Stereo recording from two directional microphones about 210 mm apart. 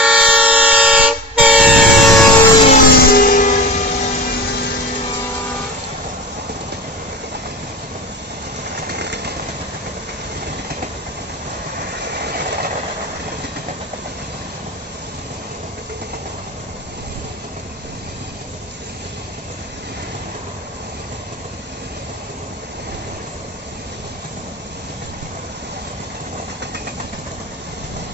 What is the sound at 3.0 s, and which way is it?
Music, 45° left (ahead or behind).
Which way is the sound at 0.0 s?
5° right (ahead or behind).